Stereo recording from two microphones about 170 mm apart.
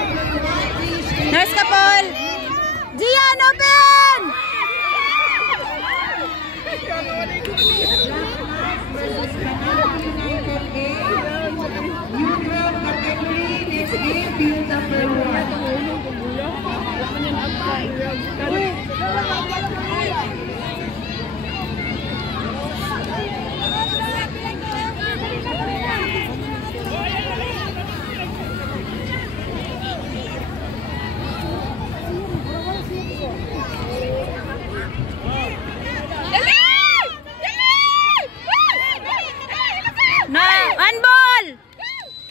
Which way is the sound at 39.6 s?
65° right (ahead or behind).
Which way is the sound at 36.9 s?
60° right (ahead or behind).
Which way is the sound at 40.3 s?
10° right (ahead or behind).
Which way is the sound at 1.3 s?
10° left (ahead or behind).